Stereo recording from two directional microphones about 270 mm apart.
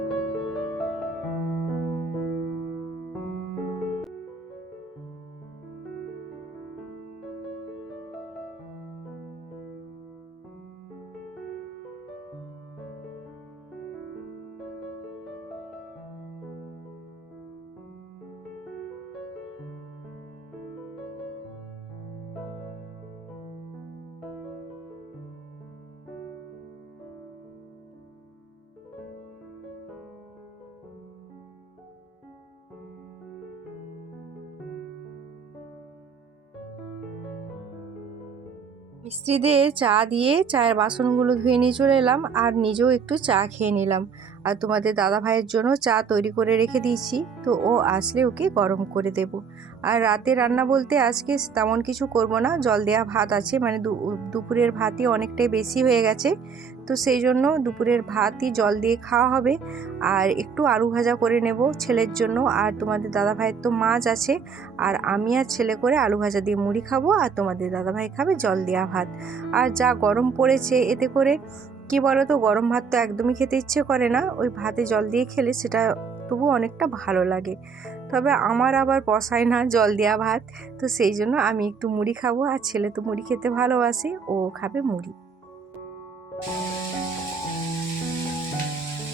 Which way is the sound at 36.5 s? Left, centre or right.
Centre.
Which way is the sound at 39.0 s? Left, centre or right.
Right.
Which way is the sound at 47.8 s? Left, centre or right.
Centre.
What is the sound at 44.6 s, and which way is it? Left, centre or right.
Speech, centre.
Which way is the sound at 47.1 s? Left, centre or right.
Centre.